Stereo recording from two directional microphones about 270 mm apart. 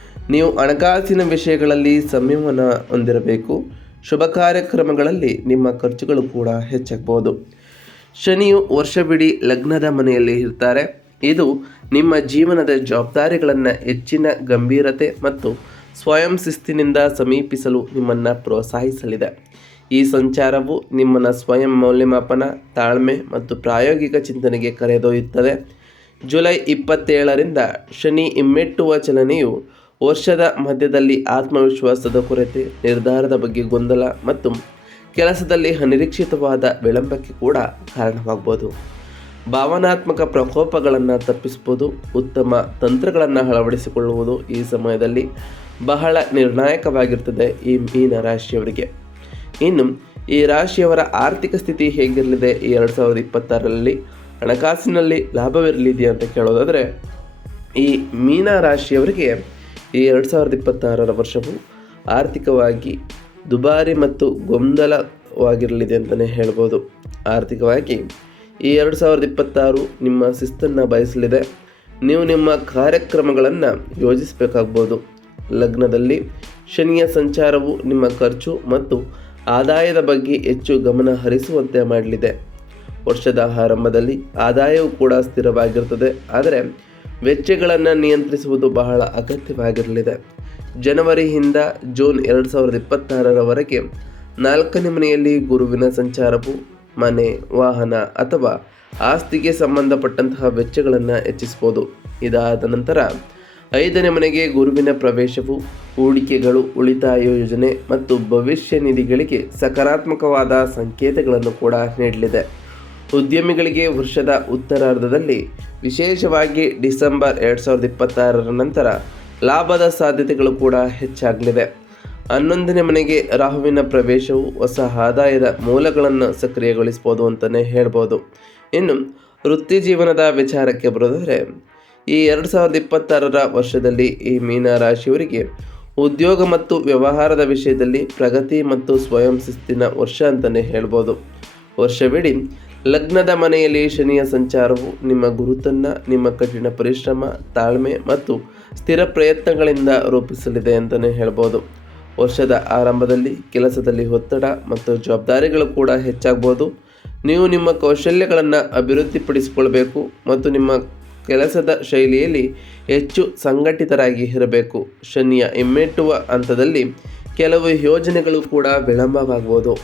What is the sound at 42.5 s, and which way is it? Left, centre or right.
Speech, centre.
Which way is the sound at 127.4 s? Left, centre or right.
Centre.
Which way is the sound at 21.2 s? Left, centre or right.
Centre.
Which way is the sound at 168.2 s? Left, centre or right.
Left.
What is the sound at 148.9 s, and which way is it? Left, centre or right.
Speech, centre.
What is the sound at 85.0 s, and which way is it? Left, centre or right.
Speech, centre.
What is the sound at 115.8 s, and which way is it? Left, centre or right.
A man's voice, centre.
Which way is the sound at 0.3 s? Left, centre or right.
Centre.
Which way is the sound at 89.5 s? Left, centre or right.
Centre.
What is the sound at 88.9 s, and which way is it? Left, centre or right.
Speech, left.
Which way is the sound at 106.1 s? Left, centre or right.
Centre.